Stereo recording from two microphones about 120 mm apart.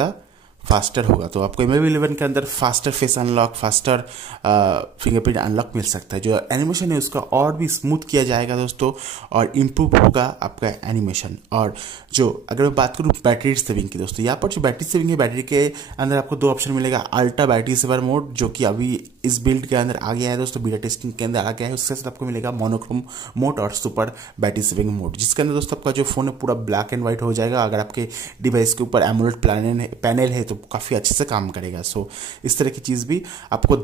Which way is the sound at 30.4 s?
45° right (ahead or behind).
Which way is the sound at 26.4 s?
25° right (ahead or behind).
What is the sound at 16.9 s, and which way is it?
Speech, 40° right (ahead or behind).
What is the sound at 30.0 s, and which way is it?
Speech, 30° right (ahead or behind).